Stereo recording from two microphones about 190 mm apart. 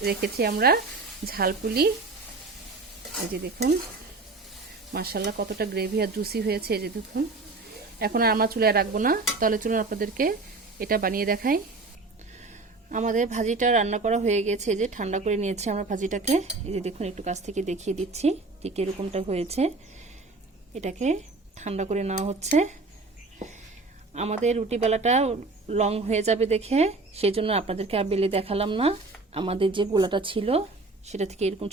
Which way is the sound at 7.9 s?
55° right (ahead or behind).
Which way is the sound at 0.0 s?
55° right (ahead or behind).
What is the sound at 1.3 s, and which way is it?
Stir, 55° right (ahead or behind).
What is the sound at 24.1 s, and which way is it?
Speech, 35° right (ahead or behind).